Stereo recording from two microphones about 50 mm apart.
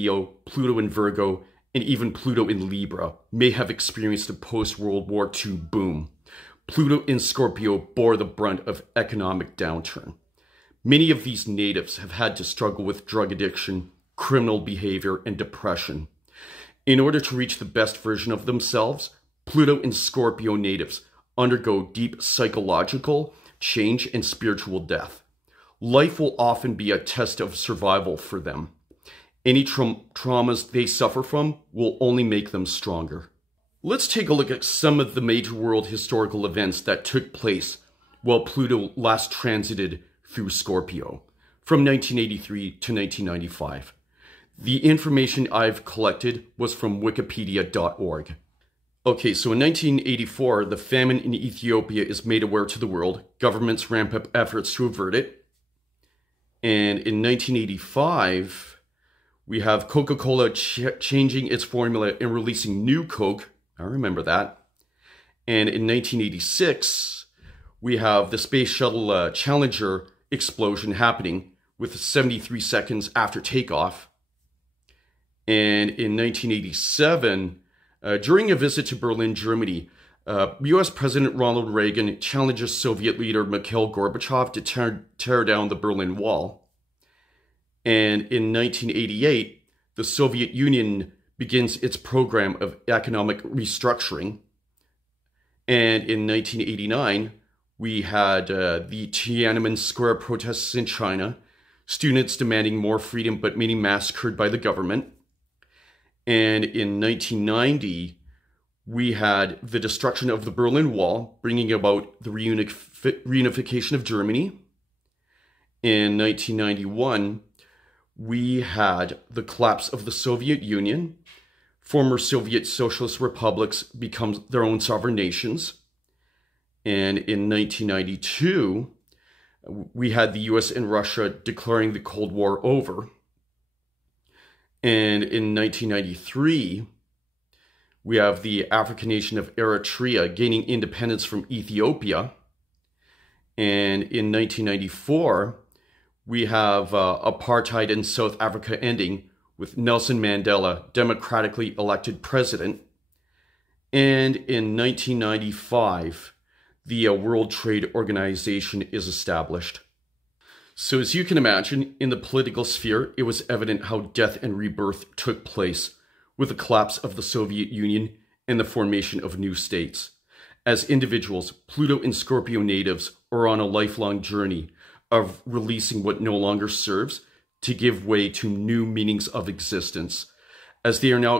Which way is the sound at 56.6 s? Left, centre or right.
Centre.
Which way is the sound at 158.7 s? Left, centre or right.
Right.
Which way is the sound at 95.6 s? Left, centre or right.
Centre.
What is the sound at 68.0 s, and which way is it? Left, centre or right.
Speech, centre.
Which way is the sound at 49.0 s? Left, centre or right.
Centre.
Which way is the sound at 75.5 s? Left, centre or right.
Right.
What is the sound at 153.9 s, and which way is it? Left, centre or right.
Speech, centre.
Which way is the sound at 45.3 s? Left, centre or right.
Right.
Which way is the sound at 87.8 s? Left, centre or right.
Centre.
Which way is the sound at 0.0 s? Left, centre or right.
Right.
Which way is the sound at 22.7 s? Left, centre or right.
Right.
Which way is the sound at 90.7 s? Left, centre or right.
Right.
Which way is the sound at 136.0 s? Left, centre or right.
Right.